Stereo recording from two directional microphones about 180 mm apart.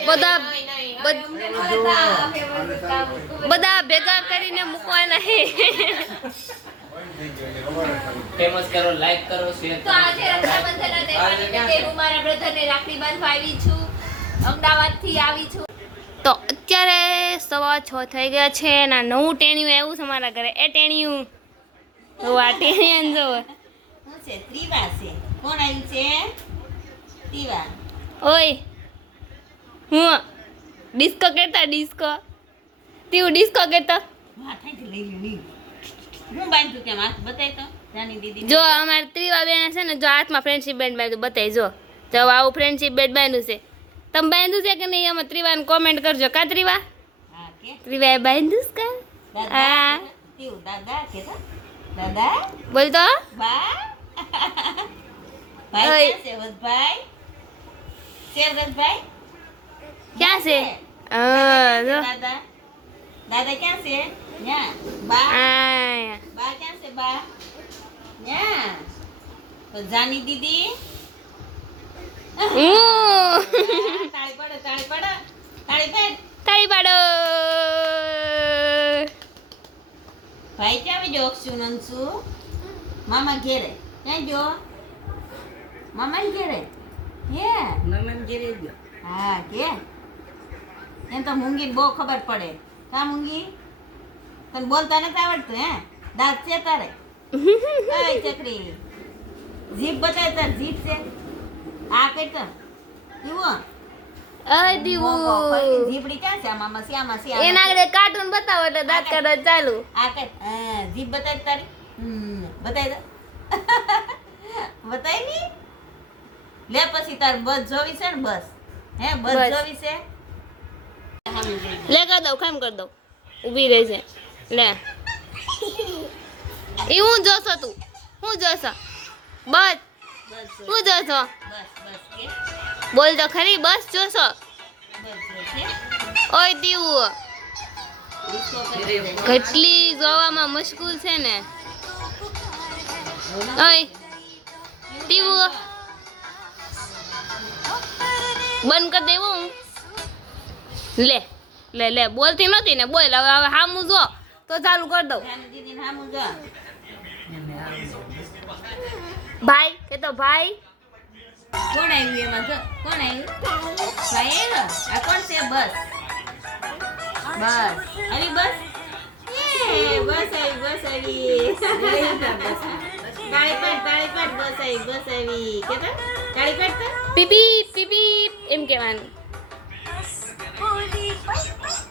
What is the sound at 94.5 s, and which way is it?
A woman's voice, 25° left (ahead or behind).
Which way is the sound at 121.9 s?
30° left (ahead or behind).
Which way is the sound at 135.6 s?
5° left (ahead or behind).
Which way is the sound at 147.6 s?
15° left (ahead or behind).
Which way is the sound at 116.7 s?
30° left (ahead or behind).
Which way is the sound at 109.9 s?
35° left (ahead or behind).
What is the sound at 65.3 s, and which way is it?
A woman's voice, 15° left (ahead or behind).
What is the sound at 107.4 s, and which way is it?
A child's voice, 5° left (ahead or behind).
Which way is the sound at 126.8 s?
5° left (ahead or behind).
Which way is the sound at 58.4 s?
40° left (ahead or behind).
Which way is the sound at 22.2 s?
10° right (ahead or behind).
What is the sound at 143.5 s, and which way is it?
A woman's voice, centre (ahead or behind).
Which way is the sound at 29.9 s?
5° right (ahead or behind).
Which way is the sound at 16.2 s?
5° right (ahead or behind).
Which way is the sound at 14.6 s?
10° left (ahead or behind).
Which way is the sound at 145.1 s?
5° left (ahead or behind).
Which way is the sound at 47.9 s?
10° left (ahead or behind).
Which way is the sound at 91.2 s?
25° left (ahead or behind).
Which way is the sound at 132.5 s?
Centre (ahead or behind).